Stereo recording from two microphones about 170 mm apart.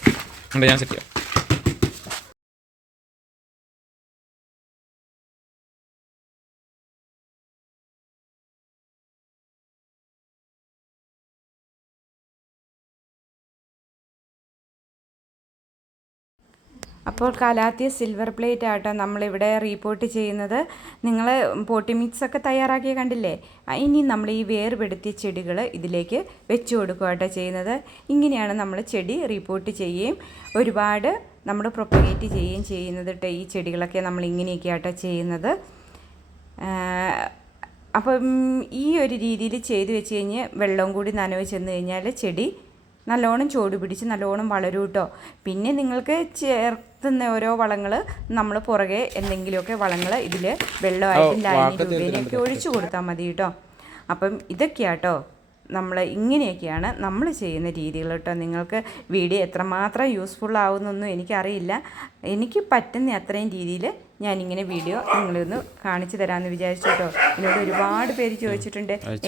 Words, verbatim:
ഉണ്ട്, ഞാൻ സെറ്റ് ചെയ്യാം. അപ്പോൾ കലാത്തിയ സിൽവർ പ്ലേറ്റ് ആട്ടോ നമ്മളിവിടെ റീപോർട്ട് ചെയ്യുന്നത്. നിങ്ങൾ പോട്ടി മിക്സൊക്കെ തയ്യാറാക്കി കണ്ടില്ലേ? ഇനി നമ്മൾ ഈ വേർപെടുത്തിയ ചെടികൾ ഇതിലേക്ക് വെച്ച് കൊടുക്കുക കേട്ടോ ചെയ്യുന്നത്. ഇങ്ങനെയാണ് നമ്മൾ ചെടി റീപോർട്ട് ചെയ്യുകയും ഒരുപാട് നമ്മൾ പ്രൊപ്പഗേറ്റ് ചെയ്യുകയും ചെയ്യുന്നത് കേട്ടോ. ഈ ചെടികളൊക്കെ നമ്മൾ ഇങ്ങനെയൊക്കെ ആട്ടോ ചെയ്യുന്നത്. അപ്പം ഈ ഒരു രീതിയിൽ ചെയ്ത് വെച്ച് കഴിഞ്ഞ് വെള്ളവും കൂടി നനവ് ചെന്ന് കഴിഞ്ഞാൽ ചെടി നല്ലോണം ചൂട് പിടിച്ച് നല്ലോണം വളരും കേട്ടോ. പിന്നെ നിങ്ങൾക്ക് ചേർത്തുന്ന ഓരോ വളങ്ങൾ നമ്മൾ പുറകെ എന്തെങ്കിലുമൊക്കെ വളങ്ങൾ ഇതിൽ വെള്ളമായിട്ടും ലായനി രൂപേനയൊക്കെ ഒഴിച്ചു കൊടുത്താൽ മതി കേട്ടോ. അപ്പം ഇതൊക്കെയാട്ടോ നമ്മൾ ഇങ്ങനെയൊക്കെയാണ് നമ്മൾ ചെയ്യുന്ന രീതികൾ കേട്ടോ. നിങ്ങൾക്ക് വീഡിയോ എത്രമാത്രം യൂസ്ഫുൾ ആവുന്നൊന്നും എനിക്കറിയില്ല. എനിക്ക് പറ്റുന്ന അത്രയും രീതിയിൽ ഞാനിങ്ങനെ വീഡിയോ നിങ്ങളൊന്ന് കാണിച്ചു തരാമെന്ന് വിചാരിച്ചു കേട്ടോ. എന്നോട് ഒരുപാട് പേര് ചോദിച്ചിട്ടുണ്ട്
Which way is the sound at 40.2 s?
10° left (ahead or behind).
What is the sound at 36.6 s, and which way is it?
Speech, centre (ahead or behind).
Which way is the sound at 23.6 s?
5° left (ahead or behind).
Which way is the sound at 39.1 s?
25° right (ahead or behind).